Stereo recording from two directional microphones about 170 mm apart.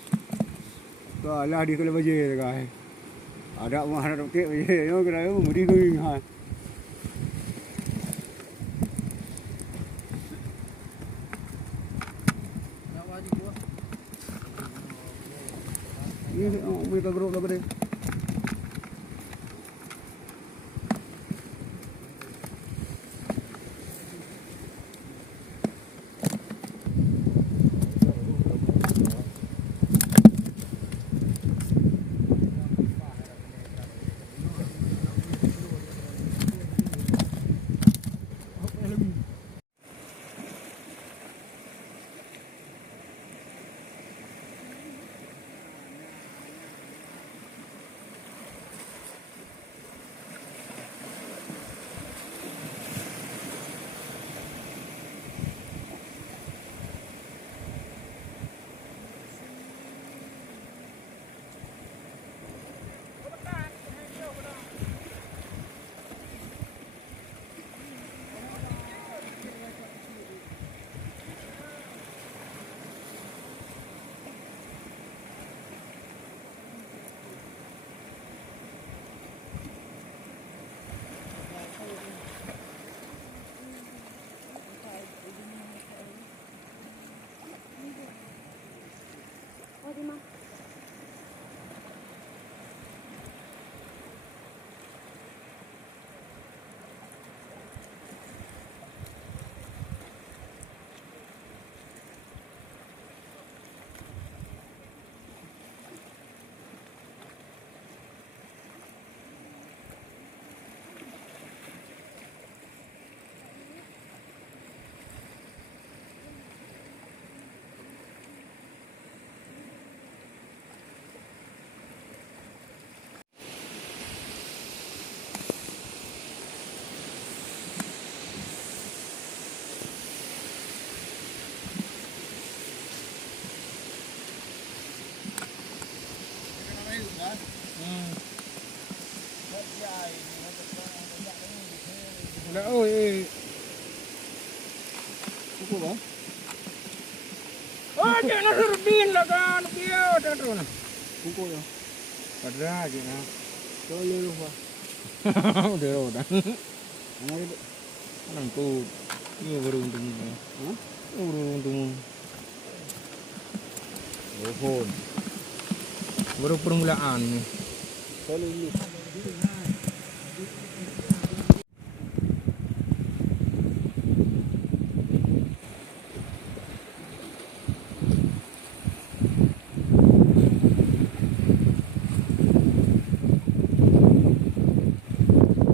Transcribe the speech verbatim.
Và là đi cái là bây giờ rồi. Ở đâu mà đầu tiên bây giờ nó cái đấy mà đi đi ha. Ini mereka geruk apa dia? Đã ơi. Cukup bang. Oh, jangan terbin lah kan, dia dah terus. Cukup ya. Pada aja nah. Boleh lupa. Udah udah. Mana itu? Mana tu? Ini beruntung ni. Hah? Beruntung. Bohong. Baru permulaan ni. Kalau ini.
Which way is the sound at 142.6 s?
10° left (ahead or behind).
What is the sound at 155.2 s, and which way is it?
Speech, centre (ahead or behind).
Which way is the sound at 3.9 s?
Centre (ahead or behind).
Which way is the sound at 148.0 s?
5° left (ahead or behind).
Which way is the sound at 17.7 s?
5° left (ahead or behind).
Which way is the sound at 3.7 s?
15° left (ahead or behind).